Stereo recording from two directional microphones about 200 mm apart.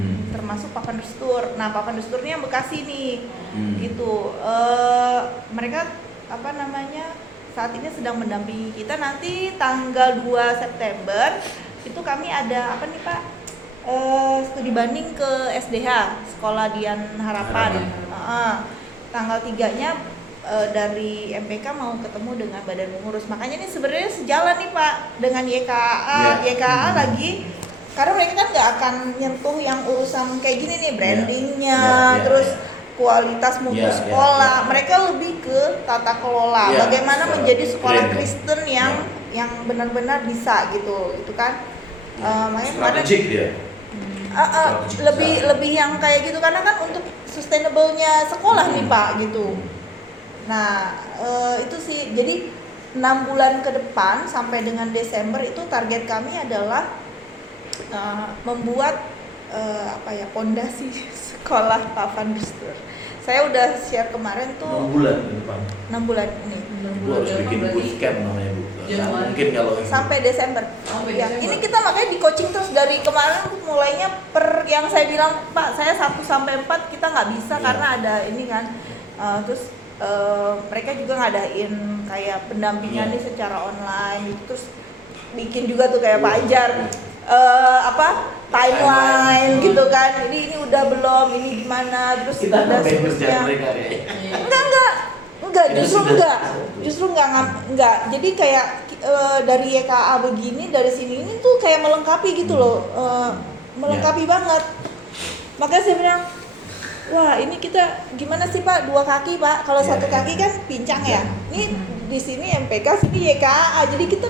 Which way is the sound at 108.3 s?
20° right (ahead or behind).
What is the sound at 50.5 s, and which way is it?
A woman's voice, 20° right (ahead or behind).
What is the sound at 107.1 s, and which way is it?
A woman's voice, 40° right (ahead or behind).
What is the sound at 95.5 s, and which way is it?
A woman's voice, 20° right (ahead or behind).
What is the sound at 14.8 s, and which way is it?
A woman's voice, centre (ahead or behind).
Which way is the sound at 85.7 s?
10° right (ahead or behind).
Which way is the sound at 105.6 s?
35° right (ahead or behind).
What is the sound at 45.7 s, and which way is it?
A woman's voice, 20° right (ahead or behind).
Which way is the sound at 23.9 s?
5° right (ahead or behind).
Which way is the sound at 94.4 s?
15° right (ahead or behind).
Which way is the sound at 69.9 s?
20° right (ahead or behind).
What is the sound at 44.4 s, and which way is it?
A woman's voice, 15° right (ahead or behind).